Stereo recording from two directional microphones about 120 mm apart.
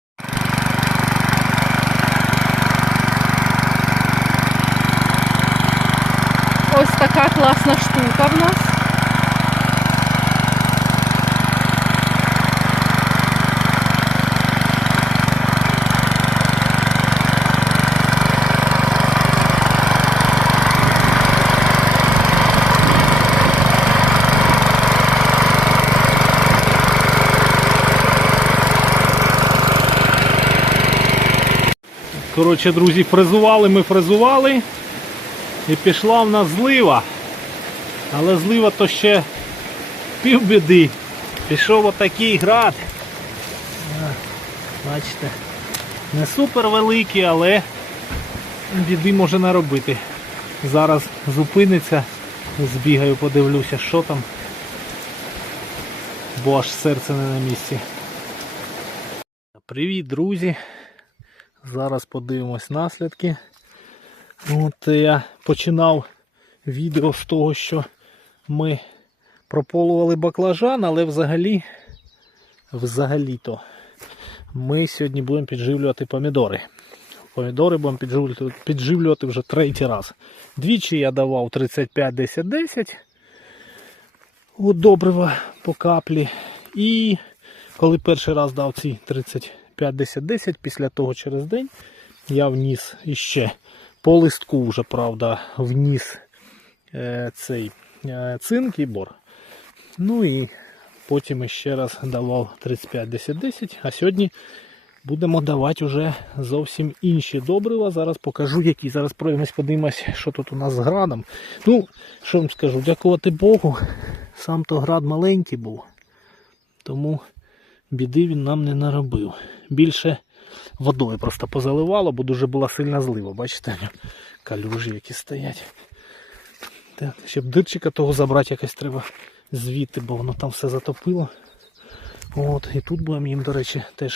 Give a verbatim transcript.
Ось така класна штука в нас. Коротше, друзі, фрезували ми, фрезували, і пішла в нас злива. Але злива то ще півбіди. Пішов отакий град. Бачите, не супер великий, але біди може наробити. Зараз зупиниться, збігаю, подивлюся, що там, бо аж серце не на місці. Привіт, друзі! Зараз подивимось наслідки. От я починав відео з того, що ми прополували баклажан, але взагалі, взагалі-то ми сьогодні будемо підживлювати помідори. Помідори будемо підживлювати, підживлювати вже третій раз. Двічі я давав тридцять п'ять десять десять. От добрива по каплі. І коли перший раз дав ці тридцять п'ять десять десять, після того через день я вніс іще по листку вже, правда, вніс е, цей е, цинк і бор. Ну і потім ще раз давав тридцять п'ять десять десять, а сьогодні будемо давати вже зовсім інші добрива. Зараз покажу які. Зараз пройдемось, подивимось, що тут у нас з градом. Ну, що вам скажу, дякувати Богу, сам то град маленький був, тому біди він нам не наробив. Більше водою просто позаливало, бо дуже була сильна злива. Бачите, калюжі які стоять. Так, щоб дирчика того забрати якось треба звідти, бо воно там все затопило. От, і тут будемо їм, до речі, теж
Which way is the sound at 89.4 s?
50° left (ahead or behind).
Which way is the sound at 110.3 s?
15° left (ahead or behind).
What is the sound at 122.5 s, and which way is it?
Speech, 15° left (ahead or behind).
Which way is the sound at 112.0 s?
60° left (ahead or behind).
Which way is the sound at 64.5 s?
60° left (ahead or behind).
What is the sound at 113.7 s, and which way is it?
Speech, 30° left (ahead or behind).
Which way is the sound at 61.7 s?
25° left (ahead or behind).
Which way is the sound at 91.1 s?
50° left (ahead or behind).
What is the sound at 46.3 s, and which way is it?
Speech, 15° left (ahead or behind).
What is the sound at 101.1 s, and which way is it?
Speech, 60° left (ahead or behind).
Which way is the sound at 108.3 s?
35° left (ahead or behind).